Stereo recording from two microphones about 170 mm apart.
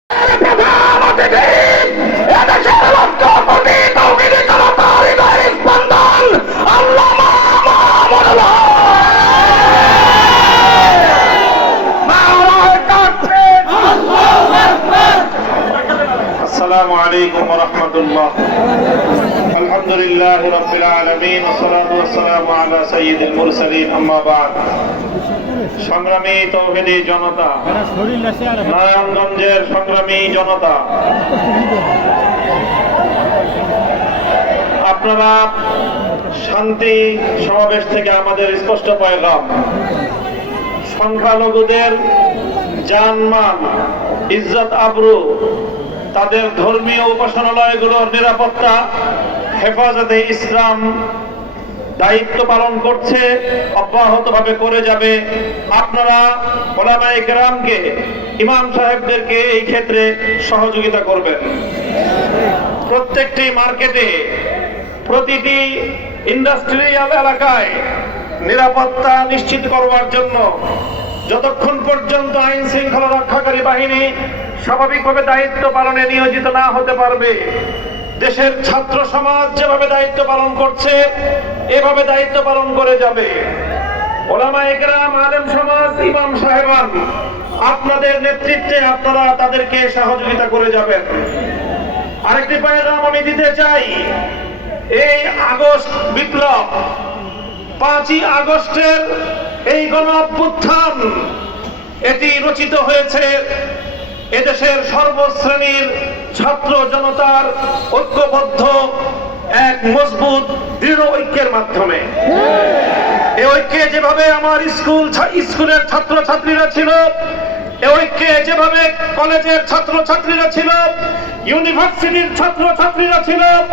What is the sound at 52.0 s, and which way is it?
A man's voice, 45° left (ahead or behind).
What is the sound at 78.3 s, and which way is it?
A man's voice, 30° right (ahead or behind).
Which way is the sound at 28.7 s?
45° left (ahead or behind).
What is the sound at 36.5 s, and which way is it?
A man's voice, 45° left (ahead or behind).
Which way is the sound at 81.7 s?
35° right (ahead or behind).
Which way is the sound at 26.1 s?
50° left (ahead or behind).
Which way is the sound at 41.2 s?
50° left (ahead or behind).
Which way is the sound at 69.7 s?
55° left (ahead or behind).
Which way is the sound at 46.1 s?
45° left (ahead or behind).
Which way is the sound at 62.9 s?
55° left (ahead or behind).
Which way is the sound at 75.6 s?
10° right (ahead or behind).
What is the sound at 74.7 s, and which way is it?
A man's voice, 10° left (ahead or behind).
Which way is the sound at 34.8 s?
45° left (ahead or behind).